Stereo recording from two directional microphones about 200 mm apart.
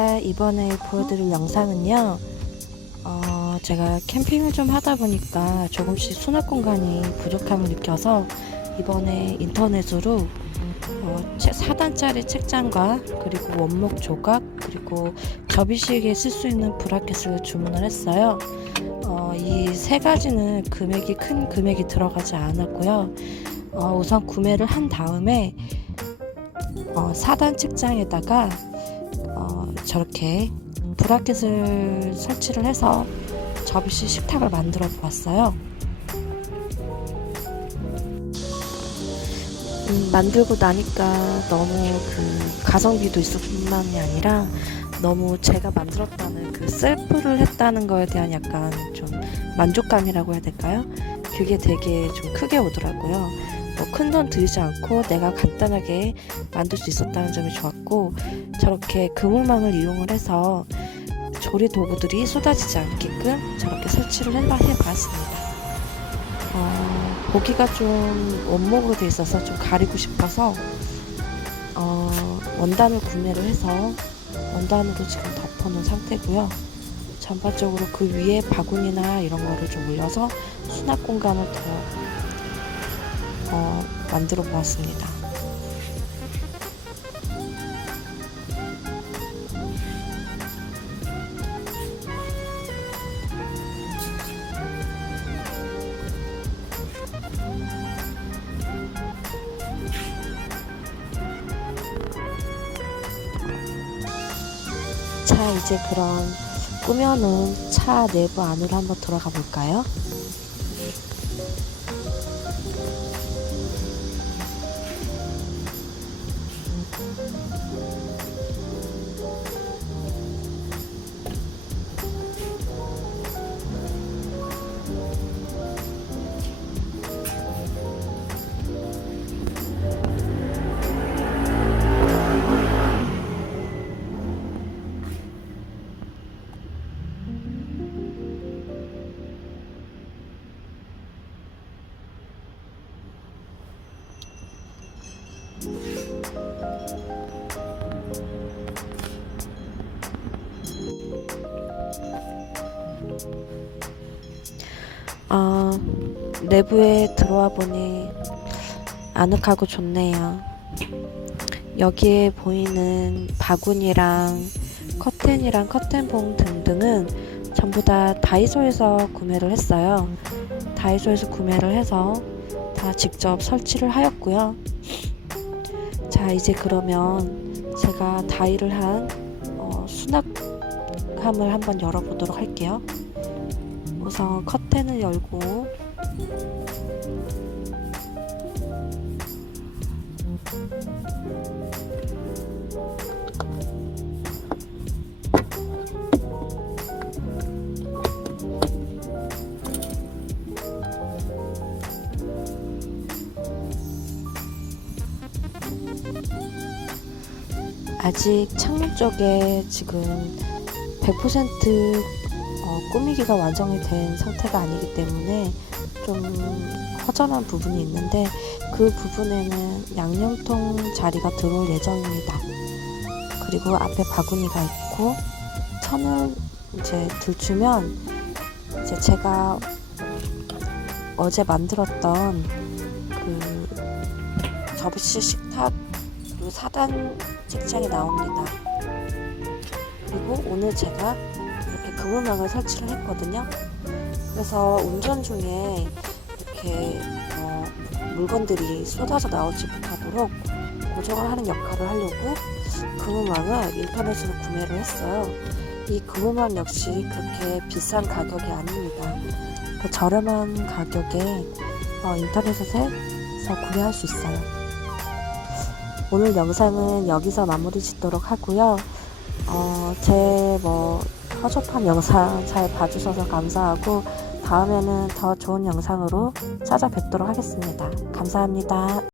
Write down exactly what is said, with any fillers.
이번에 보여드릴 영상은요, 어, 제가 캠핑을 좀 하다 보니까 조금씩 수납 공간이 부족함을 느껴서 이번에 인터넷으로 어, 사 단짜리 책장과 그리고 원목 조각 그리고 접이식에 쓸 수 있는 브라켓을 주문을 했어요. 어, 이 세 가지는 금액이 큰 금액이 들어가지 않았고요. 어, 우선 구매를 한 다음에 어, 사 단 책장에다가 어, 저렇게 브라켓을 설치를 해서 접이식 식탁을 만들어 보았어요. 음, 만들고 나니까 너무 그 가성비도 있을 뿐만이 아니라 너무 제가 만들었다는 그 셀프를 했다는 거에 대한 약간 좀 만족감이라고 해야 될까요? 그게 되게 좀 크게 오더라고요. 뭐 큰 돈 들이지 않고 내가 간단하게 만들 수 있었다는 점이 좋았고, 저렇게 그물망을 이용을 해서 조리 도구들이 쏟아지지 않게끔 저렇게 설치를 해봤습니다. 어, 보기가 좀 원목으로 되어 있어서 좀 가리고 싶어서 어, 원단을 구매를 해서 원단으로 지금 덮어놓은 상태고요. 전반적으로 그 위에 바구니나 이런 거를 좀 올려서 수납 공간을 더 어, 만들어 보았습니다. 자, 이제 그럼 꾸며놓은 차 내부 안으로 한번 들어가 볼까요? 어, 내부에 들어와 보니 아늑하고 좋네요. 여기에 보이는 바구니랑 커튼이랑 커튼봉 등등은 전부 다 다이소에서 구매를 했어요. 다이소에서 구매를 해서 다 직접 설치를 하였고요. 자, 이제 그러면 제가 다이를 한 어, 수납함을 한번 열어보도록 할게요. 우선 커튼을 열고 아직 창문 쪽에 지금 백 퍼센트 어, 꾸미기가 완성이 된 상태가 아니기 때문에 좀 허전한 부분이 있는데, 그 부분에는 양념통 자리가 들어올 예정입니다. 그리고 앞에 바구니가 있고 천을 이제 들추면 이제 제가 어제 만들었던 그 접이식 식탁 요 사 단 책장이 나옵니다. 그리고 오늘 제가 이렇게 그물망을 설치를 했거든요. 그래서 운전 중에 이렇게 어, 물건들이 쏟아져 나오지 못하도록 고정을 하는 역할을 하려고 그물망을 인터넷으로 구매를 했어요. 이 그물망 역시 그렇게 비싼 가격이 아닙니다. 그 저렴한 가격에 어, 인터넷에서 구매할 수 있어요. 오늘 영상은 여기서 마무리 짓도록 하고요. 어, 제 뭐 허접한 영상 잘 봐주셔서 감사하고, 다음에는 더 좋은 영상으로 찾아뵙도록 하겠습니다. 감사합니다.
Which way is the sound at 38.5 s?
Centre (ahead or behind).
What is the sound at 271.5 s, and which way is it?
Speech, 20° left (ahead or behind).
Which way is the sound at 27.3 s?
40° left (ahead or behind).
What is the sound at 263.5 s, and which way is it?
Speech, centre (ahead or behind).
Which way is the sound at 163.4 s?
50° left (ahead or behind).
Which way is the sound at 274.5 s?
15° left (ahead or behind).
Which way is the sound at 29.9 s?
40° left (ahead or behind).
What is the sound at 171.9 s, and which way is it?
Speech, 45° left (ahead or behind).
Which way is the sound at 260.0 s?
15° left (ahead or behind).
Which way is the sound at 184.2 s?
40° left (ahead or behind).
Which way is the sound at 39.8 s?
Centre (ahead or behind).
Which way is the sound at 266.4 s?
30° left (ahead or behind).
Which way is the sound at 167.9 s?
55° left (ahead or behind).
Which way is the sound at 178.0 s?
40° left (ahead or behind).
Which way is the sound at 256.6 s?
25° left (ahead or behind).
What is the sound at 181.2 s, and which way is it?
Speech, 45° left (ahead or behind).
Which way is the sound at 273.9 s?
Centre (ahead or behind).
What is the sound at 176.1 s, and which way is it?
Music, 40° left (ahead or behind).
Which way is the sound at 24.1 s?
40° left (ahead or behind).